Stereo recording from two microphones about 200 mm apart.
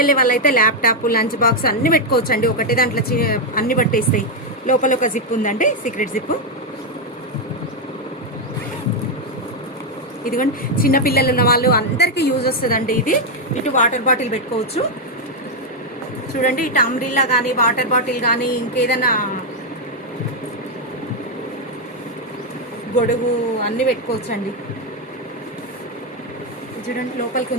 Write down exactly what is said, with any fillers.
వెళ్ళే వాళ్ళైతే laptop lunch box అన్ని పెట్టుకోవచ్చు అండి. ఒకటి దాంట్లో అన్ని పట్టేస్తాయి. లోపల ఒక జిప్ ఉందండి, సీక్రెట్ జిప్. ఇదిగోండి, చిన్న పిల్లలు ఉన్న వాళ్ళు అందరికీ యూజ్ వస్తుందండి ఇది. ఇటు వాటర్ బాటిల్ పెట్టుకోవచ్చు చూడండి. ఇటు అంబ్రిల్లా కానీ వాటర్ బాటిల్ కానీ ఇంకేదైనా గొడుగు అన్ని పెట్టుకోవచ్చు అండి. చూడండి లోపలికి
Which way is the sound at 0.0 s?
45° left (ahead or behind).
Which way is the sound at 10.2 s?
45° left (ahead or behind).